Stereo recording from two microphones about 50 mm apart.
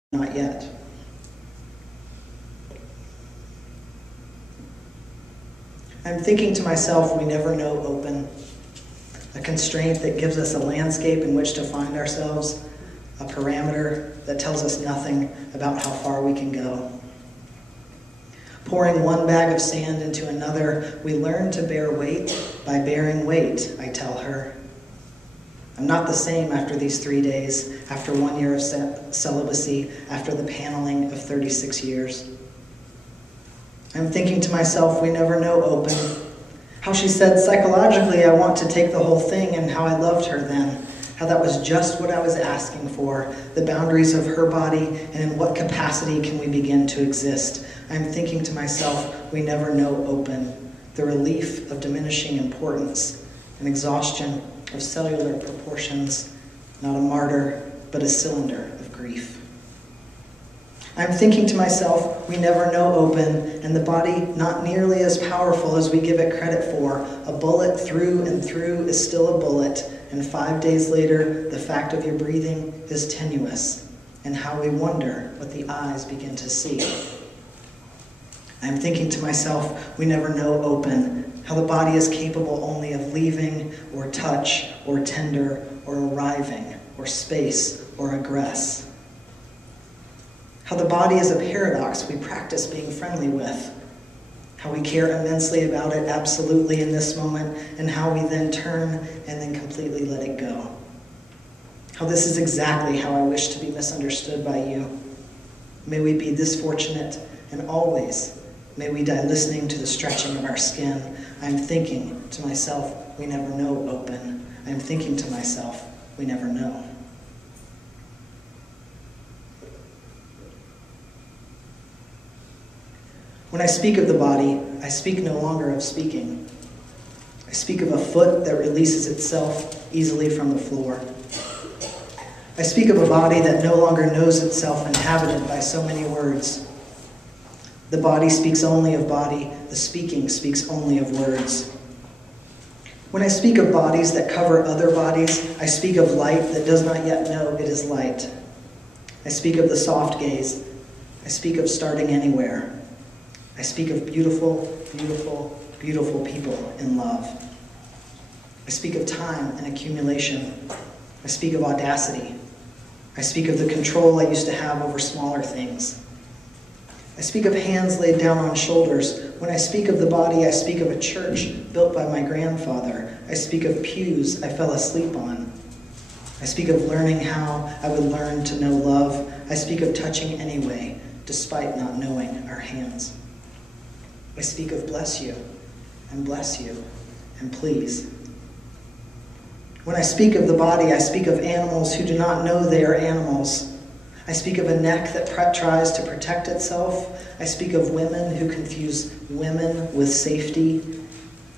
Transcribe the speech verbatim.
Not yet. I'm thinking to myself, we never know open. A constraint that gives us a landscape in which to find ourselves, a parameter that tells us nothing about how far we can go. Pouring one bag of sand into another, we learn to bear weight by bearing weight, I tell her. I'm not the same after these three days, after one year of celibacy, after the paneling of thirty-six years. I'm thinking to myself, we never know open. How she said, psychologically, I want to take the whole thing, and how I loved her then. How that was just what I was asking for, the boundaries of her body, and in what capacity can we begin to exist. I'm thinking to myself, we never know open. The relief of diminishing importance, an exhaustion of cellular proportions, not a martyr, but a cylinder of grief. I'm thinking to myself, we never know open, and the body not nearly as powerful as we give it credit for. A bullet through and through is still a bullet, and five days later, the fact of your breathing is tenuous, and how we wonder what the eyes begin to see. I'm thinking to myself, we never know open, how the body is capable only of leaving, or touch, or tender, or arriving, or space, or aggress. How the body is a paradox we practice being friendly with. How we care immensely about it absolutely in this moment, and how we then turn and then completely let it go. How this is exactly how I wish to be misunderstood by you. May we be this fortunate, and always may we die listening to the stretching of our skin. I'm thinking to myself, we never know open. I'm thinking to myself, we never know. When I speak of the body, I speak no longer of speaking. I speak of a foot that releases itself easily from the floor. I speak of a body that no longer knows itself inhabited by so many words. The body speaks only of body, the speaking speaks only of words. When I speak of bodies that cover other bodies, I speak of light that does not yet know it is light. I speak of the soft gaze. I speak of starting anywhere. I speak of beautiful, beautiful, beautiful people in love. I speak of time and accumulation. I speak of audacity. I speak of the control I used to have over smaller things. I speak of hands laid down on shoulders. When I speak of the body, I speak of a church built by my grandfather. I speak of pews I fell asleep on. I speak of learning how I would learn to know love. I speak of touching anyway, despite not knowing our hands. I speak of bless you, and bless you, and please. When I speak of the body, I speak of animals who do not know they are animals. I speak of a neck that tries to protect itself. I speak of women who confuse women with safety.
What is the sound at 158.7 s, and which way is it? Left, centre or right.
A man's voice, centre.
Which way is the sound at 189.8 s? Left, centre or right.
Centre.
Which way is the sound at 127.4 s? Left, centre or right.
Centre.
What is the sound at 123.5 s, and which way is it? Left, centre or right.
A man's voice, centre.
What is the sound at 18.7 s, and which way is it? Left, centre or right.
A man's voice, centre.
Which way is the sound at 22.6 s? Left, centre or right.
Centre.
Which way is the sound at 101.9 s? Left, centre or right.
Centre.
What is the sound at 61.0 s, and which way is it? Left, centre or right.
A man's voice, centre.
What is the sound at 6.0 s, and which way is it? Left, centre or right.
A man's voice, centre.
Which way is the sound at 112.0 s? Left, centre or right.
Centre.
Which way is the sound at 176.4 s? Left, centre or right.
Centre.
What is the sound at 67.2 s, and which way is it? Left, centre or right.
Speech, centre.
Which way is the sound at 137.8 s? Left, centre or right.
Centre.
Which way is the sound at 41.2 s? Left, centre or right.
Centre.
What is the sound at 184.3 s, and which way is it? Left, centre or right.
A man's voice, centre.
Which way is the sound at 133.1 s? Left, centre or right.
Centre.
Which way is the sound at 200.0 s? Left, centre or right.
Centre.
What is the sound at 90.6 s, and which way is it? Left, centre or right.
A man's voice, centre.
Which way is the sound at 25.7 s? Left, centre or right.
Centre.